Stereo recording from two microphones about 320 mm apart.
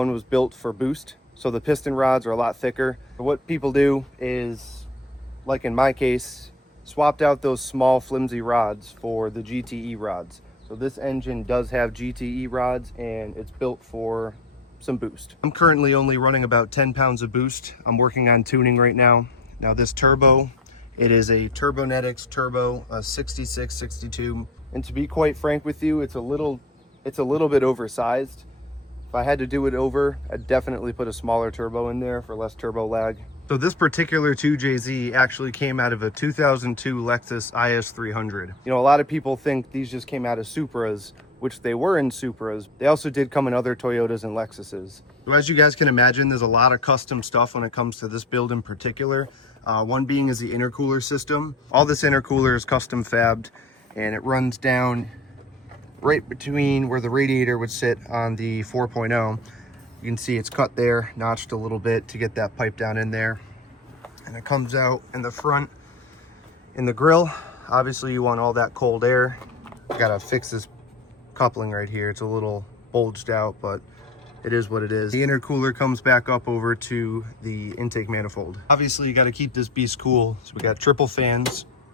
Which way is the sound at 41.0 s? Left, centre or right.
Centre.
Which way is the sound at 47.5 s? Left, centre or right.
Centre.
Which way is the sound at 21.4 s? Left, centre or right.
Centre.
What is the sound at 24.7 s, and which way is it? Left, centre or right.
Speech, centre.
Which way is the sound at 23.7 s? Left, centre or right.
Centre.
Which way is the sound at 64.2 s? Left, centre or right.
Centre.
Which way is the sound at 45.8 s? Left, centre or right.
Centre.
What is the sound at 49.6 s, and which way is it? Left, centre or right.
Speech, centre.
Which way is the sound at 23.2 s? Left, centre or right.
Left.